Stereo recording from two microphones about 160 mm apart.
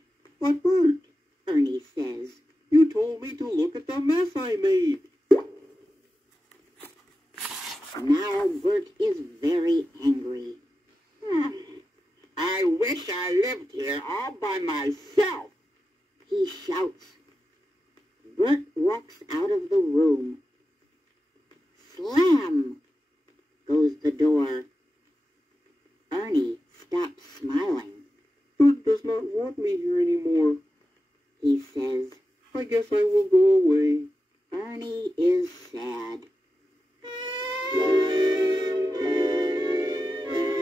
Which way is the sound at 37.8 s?
25° right (ahead or behind).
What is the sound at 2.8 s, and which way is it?
A man's voice, 25° left (ahead or behind).